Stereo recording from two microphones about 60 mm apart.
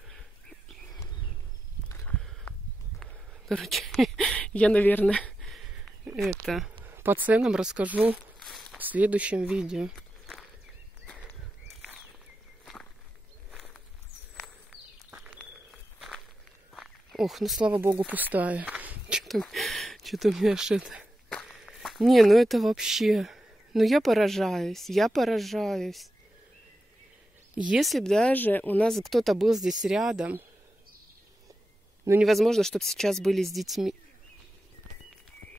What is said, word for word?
Короче, я, наверное, это по ценам расскажу в следующем видео. Ох, ну слава богу, пустая. Что-то, что-то у меня что-то... Не, ну это вообще... Ну я поражаюсь, я поражаюсь. Если бы даже у нас кто-то был здесь рядом, ну невозможно, чтобы сейчас были с детьми.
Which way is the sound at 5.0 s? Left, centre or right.
Centre.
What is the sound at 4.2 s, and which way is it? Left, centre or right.
Speech, centre.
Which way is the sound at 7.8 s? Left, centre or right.
Right.